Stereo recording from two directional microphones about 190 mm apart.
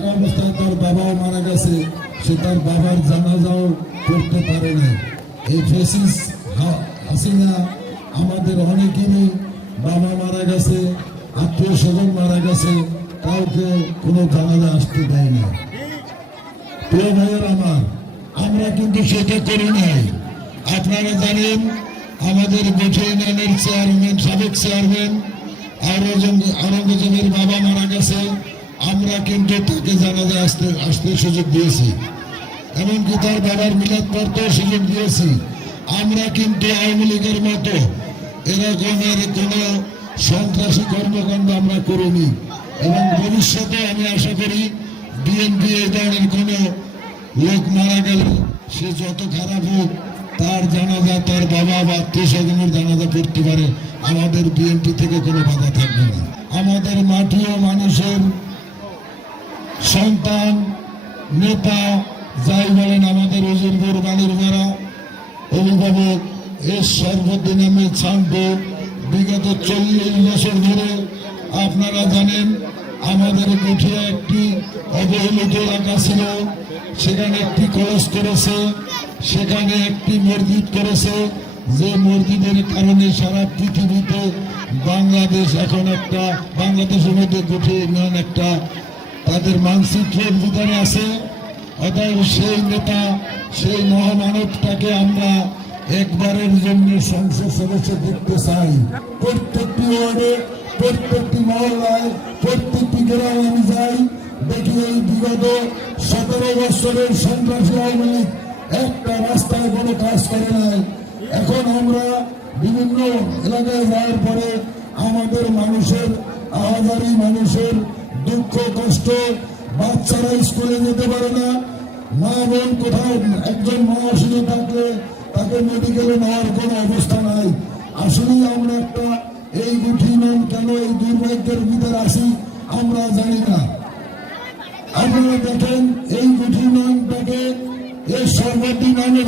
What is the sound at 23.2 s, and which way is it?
A man's voice, 40° left (ahead or behind).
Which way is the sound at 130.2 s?
35° left (ahead or behind).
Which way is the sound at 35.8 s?
40° left (ahead or behind).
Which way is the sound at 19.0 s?
40° left (ahead or behind).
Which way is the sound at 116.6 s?
35° left (ahead or behind).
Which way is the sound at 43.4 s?
40° left (ahead or behind).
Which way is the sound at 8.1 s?
35° left (ahead or behind).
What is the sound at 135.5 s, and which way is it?
Speech, 35° left (ahead or behind).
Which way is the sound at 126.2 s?
35° left (ahead or behind).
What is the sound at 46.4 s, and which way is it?
A man's voice, 40° left (ahead or behind).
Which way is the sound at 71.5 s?
40° left (ahead or behind).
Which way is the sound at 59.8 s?
40° left (ahead or behind).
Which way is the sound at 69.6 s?
40° left (ahead or behind).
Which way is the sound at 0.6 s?
35° left (ahead or behind).